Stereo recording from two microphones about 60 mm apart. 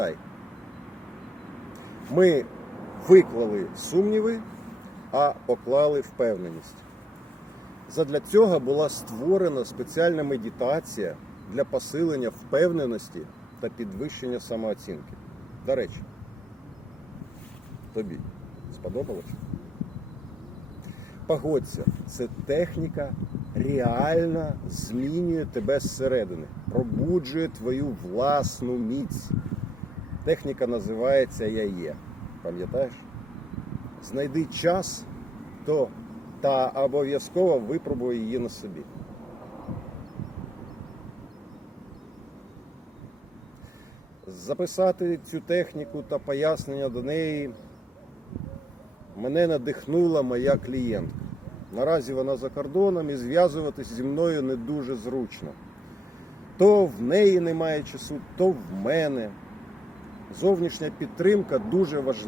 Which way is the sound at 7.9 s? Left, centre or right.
Right.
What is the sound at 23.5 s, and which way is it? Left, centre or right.
Speech, right.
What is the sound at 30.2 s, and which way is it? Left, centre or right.
Speech, right.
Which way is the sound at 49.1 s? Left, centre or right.
Right.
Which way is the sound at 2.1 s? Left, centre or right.
Right.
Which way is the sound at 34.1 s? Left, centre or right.
Right.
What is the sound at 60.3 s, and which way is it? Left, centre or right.
Speech, right.